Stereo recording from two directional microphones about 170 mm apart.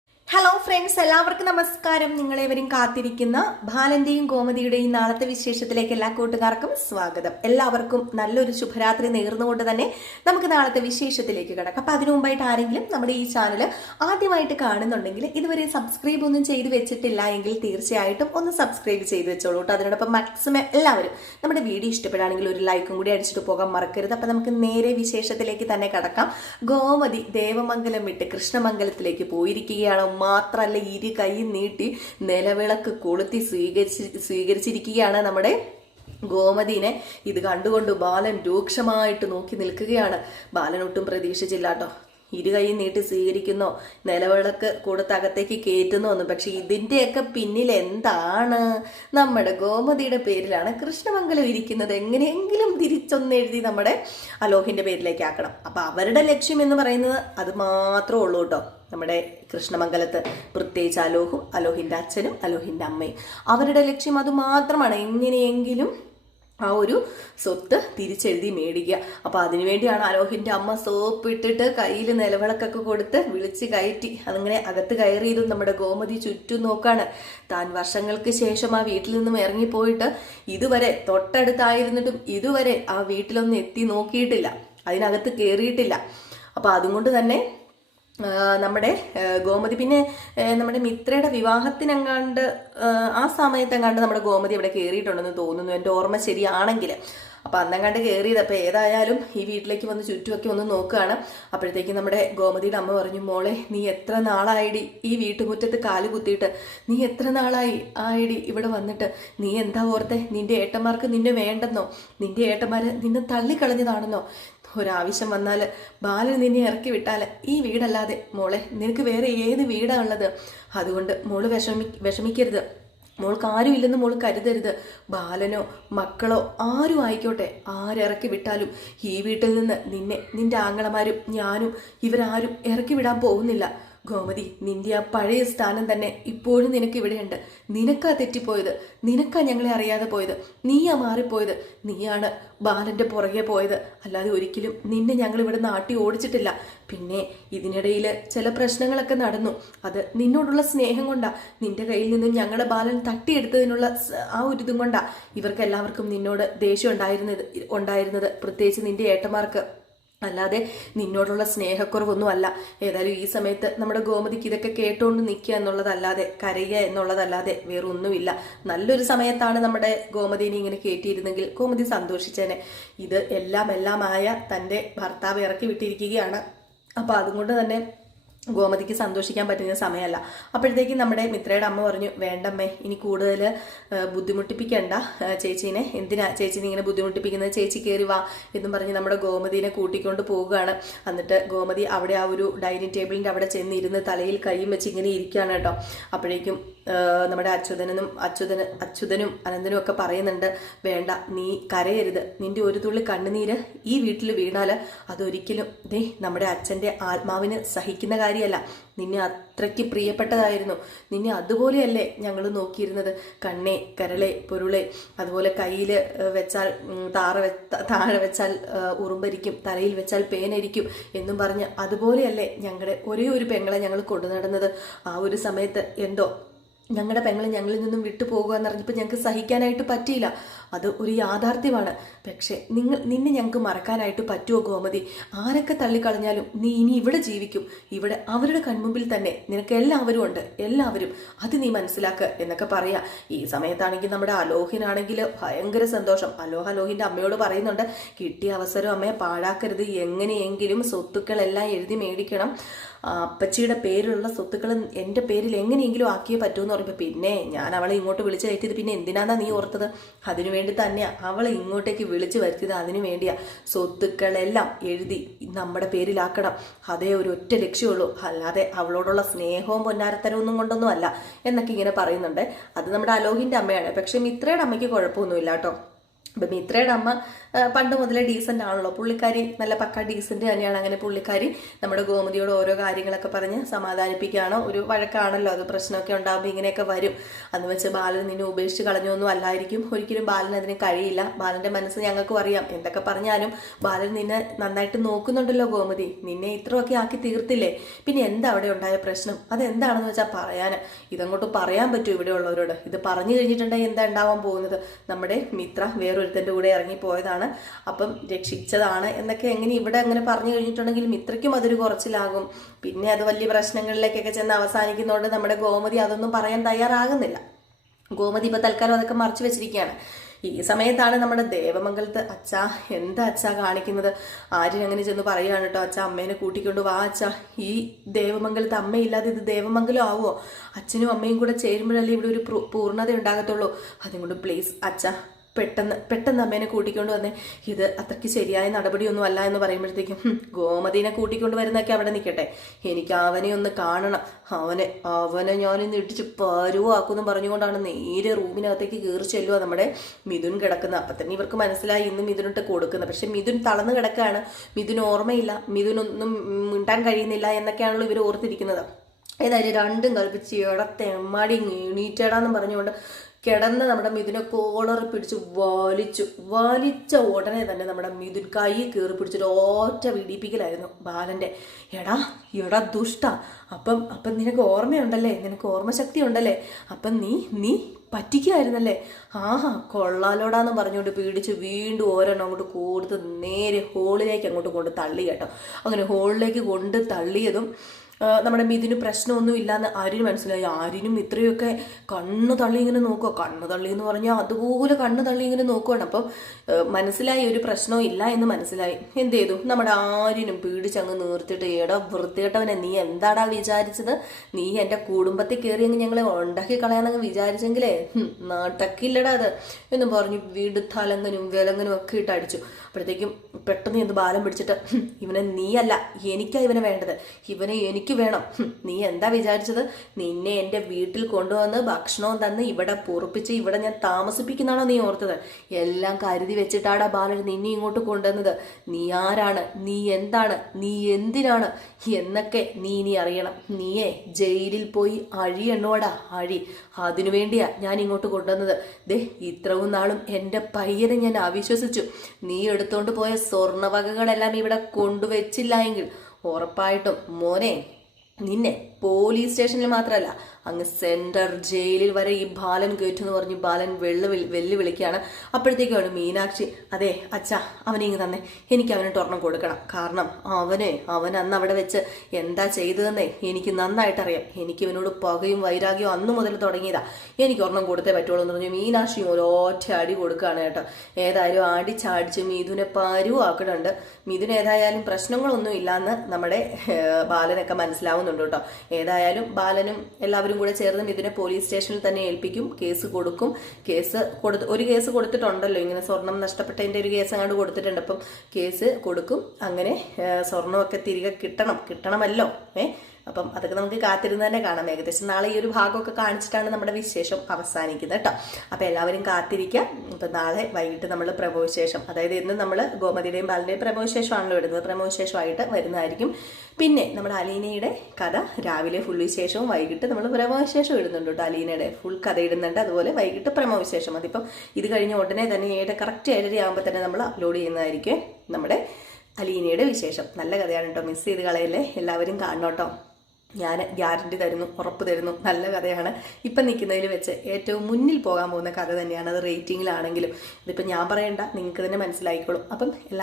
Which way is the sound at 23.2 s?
15° left (ahead or behind).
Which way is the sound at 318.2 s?
15° left (ahead or behind).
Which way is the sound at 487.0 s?
15° left (ahead or behind).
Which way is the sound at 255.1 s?
15° left (ahead or behind).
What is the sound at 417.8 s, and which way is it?
A woman's voice, 10° left (ahead or behind).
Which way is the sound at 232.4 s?
15° left (ahead or behind).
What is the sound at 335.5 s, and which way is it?
Speech, 15° left (ahead or behind).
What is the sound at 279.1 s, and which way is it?
Speech, 15° left (ahead or behind).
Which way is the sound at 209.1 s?
15° left (ahead or behind).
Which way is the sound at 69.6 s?
15° left (ahead or behind).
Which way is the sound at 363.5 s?
15° left (ahead or behind).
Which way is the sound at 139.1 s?
15° left (ahead or behind).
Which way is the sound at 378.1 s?
15° left (ahead or behind).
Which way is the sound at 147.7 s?
15° left (ahead or behind).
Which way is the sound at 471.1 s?
15° left (ahead or behind).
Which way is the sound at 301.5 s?
15° left (ahead or behind).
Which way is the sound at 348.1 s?
15° left (ahead or behind).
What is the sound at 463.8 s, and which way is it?
A woman's voice, 15° left (ahead or behind).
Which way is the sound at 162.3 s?
15° left (ahead or behind).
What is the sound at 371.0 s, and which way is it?
Speech, 15° left (ahead or behind).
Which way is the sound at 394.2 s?
20° left (ahead or behind).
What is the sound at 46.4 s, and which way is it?
A woman's voice, 15° left (ahead or behind).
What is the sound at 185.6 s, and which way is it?
A woman's voice, 15° left (ahead or behind).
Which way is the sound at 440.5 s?
15° left (ahead or behind).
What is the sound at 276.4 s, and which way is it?
A woman's voice, 15° left (ahead or behind).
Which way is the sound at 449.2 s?
15° left (ahead or behind).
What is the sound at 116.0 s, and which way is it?
A woman's voice, 15° left (ahead or behind).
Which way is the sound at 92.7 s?
10° left (ahead or behind).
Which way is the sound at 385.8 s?
15° left (ahead or behind).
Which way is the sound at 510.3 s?
15° left (ahead or behind).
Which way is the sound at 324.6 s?
15° left (ahead or behind).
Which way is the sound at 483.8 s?
15° left (ahead or behind).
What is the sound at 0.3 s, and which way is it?
A woman's voice, 15° left (ahead or behind).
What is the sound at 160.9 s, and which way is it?
Speech, 15° left (ahead or behind).